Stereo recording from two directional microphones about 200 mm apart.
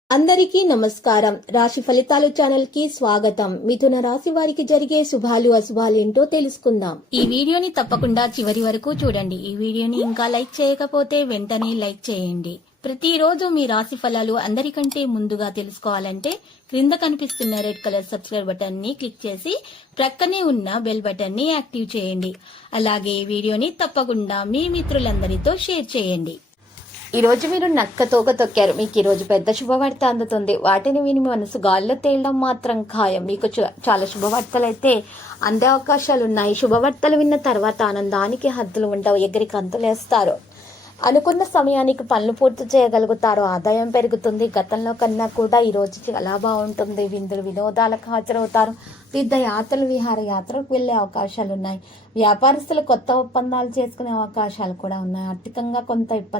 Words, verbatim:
అందరికీ నమస్కారం. రాశి ఫలితాలు ఛానల్ కి స్వాగతం. మిథున రాశి వారికి జరిగే శుభాలు అశుభాలు ఏంటో తెలుసుకుందాం. ఈ వీడియోని తప్పకుండా చివరి వరకు చూడండి. ఈ వీడియోని ఇంకా లైక్ చేయకపోతే వెంటనే లైక్ చేయండి. ప్రతిరోజు మీ రాశి ఫలాలు అందరికంటే ముందుగా తెలుసుకోవాలంటే క్రింద కనిపిస్తున్న రెడ్ కలర్ సబ్స్క్రైబ్ బటన్ ని క్లిక్ చేసి ప్రక్కనే ఉన్న బెల్ బటన్ ని యాక్టివ్ చేయండి. అలాగే ఈ వీడియోని తప్పకుండా మీ మిత్రులందరితో షేర్ చేయండి. ఈ రోజు మీరు నక్క తోక తొక్కారు. మీకు ఈ రోజు పెద్ద శుభవార్త అందుతుంది. వాటిని విని మనసు గాల్లో తేలడం మాత్రం ఖాయం. మీకు చాలా శుభవార్తలు అయితే అందే అవకాశాలు ఉన్నాయి. శుభవార్తలు విన్న తర్వాత ఆనందానికి హద్దులు ఉండవు. ఎగిరికి అంతులేస్తారు. అనుకున్న సమయానికి పనులు పూర్తి చేయగలుగుతారు. ఆదాయం పెరుగుతుంది. గతంలో కన్నా కూడా ఈ రోజు చాలా బాగుంటుంది. విందులు వినోదాలకు హాజరవుతారు. వివిధ యాత్రలు విహార యాత్రలకు వెళ్లే అవకాశాలు ఉన్నాయి. వ్యాపారస్తులు కొత్త ఒప్పందాలు చేసుకునే అవకాశాలు కూడా ఉన్నాయి. ఆర్థికంగా కొంత ఇబ్బంది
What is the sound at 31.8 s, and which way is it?
A woman's voice, 5° left (ahead or behind).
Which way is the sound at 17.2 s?
Centre (ahead or behind).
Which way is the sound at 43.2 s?
15° left (ahead or behind).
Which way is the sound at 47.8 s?
20° left (ahead or behind).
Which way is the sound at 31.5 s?
25° left (ahead or behind).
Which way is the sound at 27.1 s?
15° right (ahead or behind).